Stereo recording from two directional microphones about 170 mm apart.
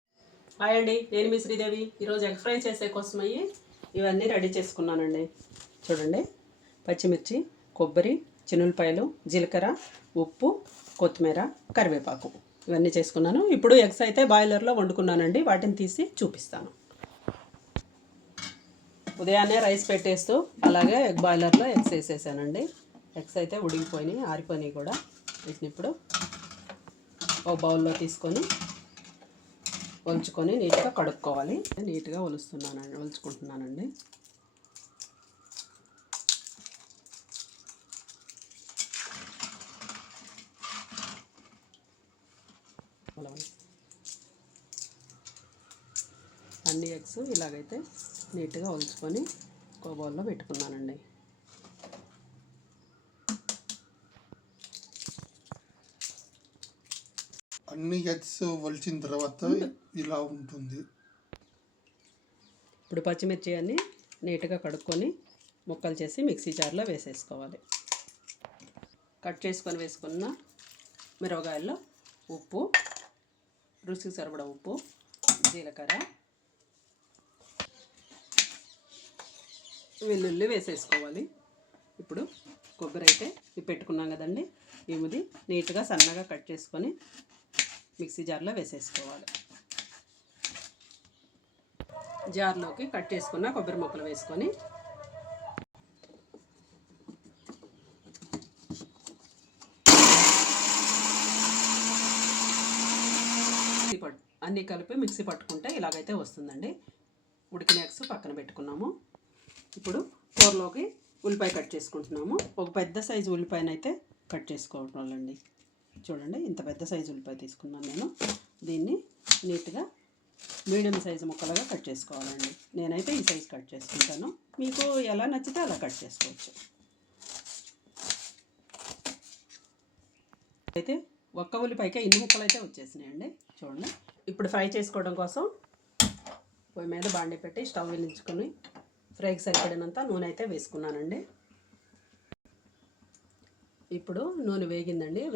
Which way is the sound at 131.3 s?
30° left (ahead or behind).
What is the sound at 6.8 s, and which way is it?
Speech, 30° left (ahead or behind).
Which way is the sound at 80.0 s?
30° left (ahead or behind).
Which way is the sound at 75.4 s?
10° left (ahead or behind).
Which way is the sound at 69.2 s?
5° left (ahead or behind).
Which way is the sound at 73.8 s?
10° left (ahead or behind).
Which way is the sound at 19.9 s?
50° left (ahead or behind).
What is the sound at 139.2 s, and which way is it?
Speech, 25° left (ahead or behind).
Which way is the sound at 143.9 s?
25° left (ahead or behind).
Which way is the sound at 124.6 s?
35° left (ahead or behind).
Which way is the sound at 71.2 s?
15° left (ahead or behind).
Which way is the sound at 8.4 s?
35° left (ahead or behind).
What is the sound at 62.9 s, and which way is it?
Speech, 50° left (ahead or behind).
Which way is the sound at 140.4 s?
10° left (ahead or behind).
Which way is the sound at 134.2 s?
20° left (ahead or behind).